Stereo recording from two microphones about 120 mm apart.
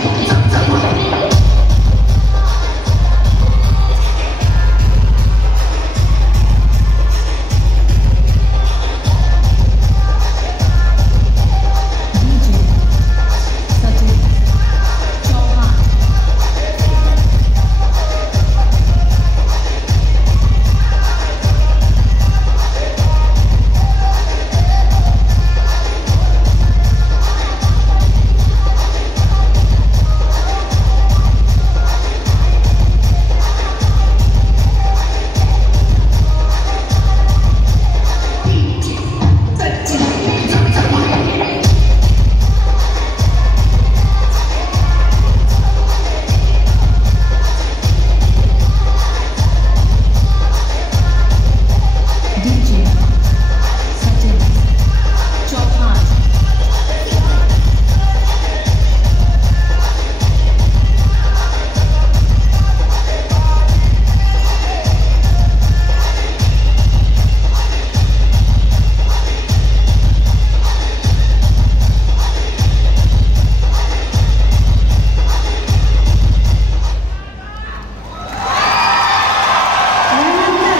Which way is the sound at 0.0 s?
30° right (ahead or behind).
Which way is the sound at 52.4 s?
30° right (ahead or behind).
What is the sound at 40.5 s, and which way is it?
Music, 30° right (ahead or behind).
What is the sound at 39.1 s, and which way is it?
Music, 30° right (ahead or behind).